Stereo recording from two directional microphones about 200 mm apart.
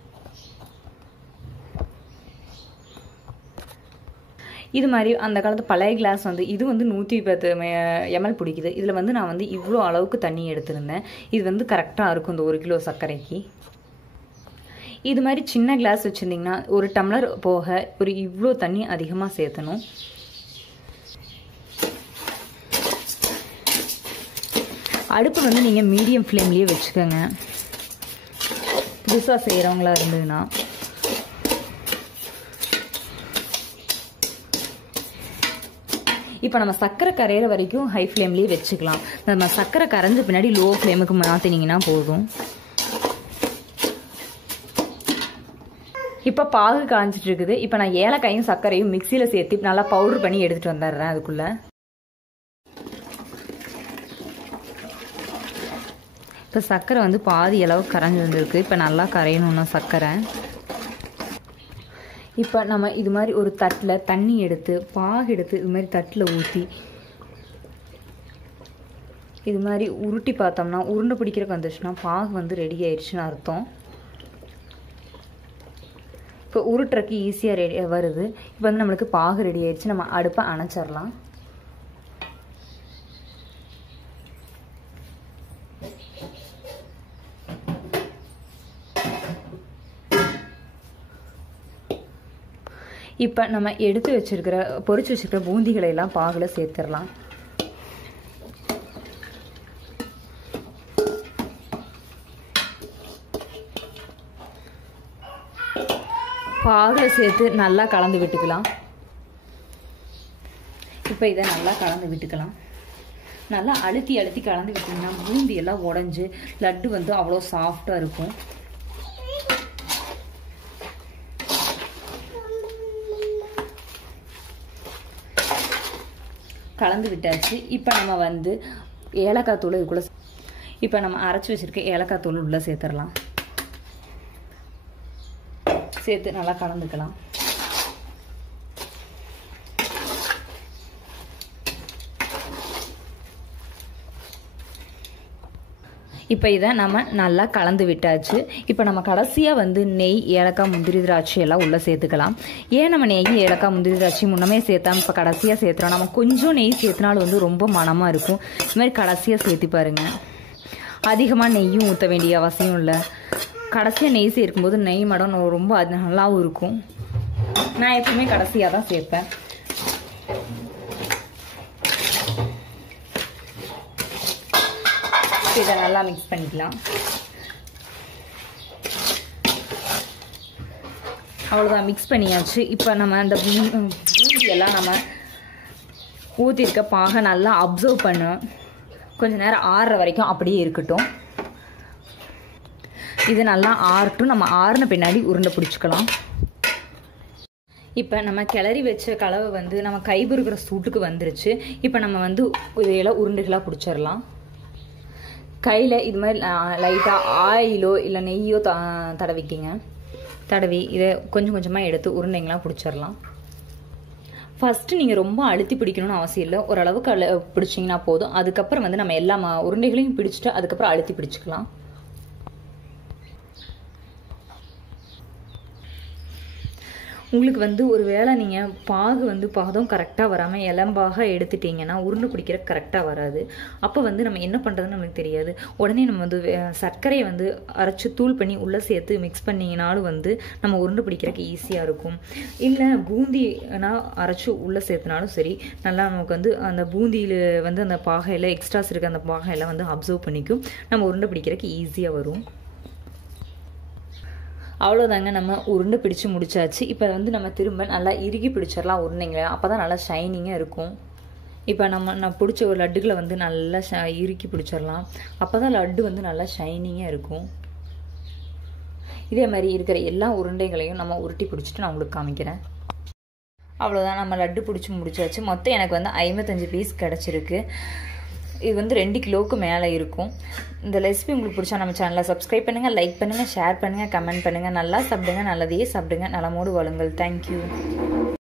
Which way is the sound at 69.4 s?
Centre (ahead or behind).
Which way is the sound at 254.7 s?
30° right (ahead or behind).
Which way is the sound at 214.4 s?
30° right (ahead or behind).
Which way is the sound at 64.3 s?
40° left (ahead or behind).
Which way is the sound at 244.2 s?
55° right (ahead or behind).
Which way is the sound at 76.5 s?
Centre (ahead or behind).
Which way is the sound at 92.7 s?
5° left (ahead or behind).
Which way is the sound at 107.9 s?
35° left (ahead or behind).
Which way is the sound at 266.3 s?
25° right (ahead or behind).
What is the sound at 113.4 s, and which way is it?
Speech, 45° right (ahead or behind).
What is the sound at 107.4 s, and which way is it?
Speech, 55° left (ahead or behind).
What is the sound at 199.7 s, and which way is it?
Speech, 50° right (ahead or behind).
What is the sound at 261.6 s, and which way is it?
A woman's voice, 30° right (ahead or behind).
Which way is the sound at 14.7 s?
5° left (ahead or behind).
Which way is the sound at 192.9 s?
50° left (ahead or behind).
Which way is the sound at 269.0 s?
25° right (ahead or behind).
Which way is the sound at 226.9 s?
40° right (ahead or behind).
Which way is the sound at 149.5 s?
50° left (ahead or behind).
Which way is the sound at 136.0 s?
35° right (ahead or behind).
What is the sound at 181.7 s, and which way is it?
Speech, 55° left (ahead or behind).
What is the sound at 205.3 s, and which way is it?
A woman's voice, 20° right (ahead or behind).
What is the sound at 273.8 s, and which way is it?
A woman's voice, 5° right (ahead or behind).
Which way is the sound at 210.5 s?
40° right (ahead or behind).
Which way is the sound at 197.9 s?
35° right (ahead or behind).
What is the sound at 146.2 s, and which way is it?
A woman's voice, 40° left (ahead or behind).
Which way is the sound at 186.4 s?
60° left (ahead or behind).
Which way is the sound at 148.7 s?
30° left (ahead or behind).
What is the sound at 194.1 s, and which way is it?
Speech, 55° left (ahead or behind).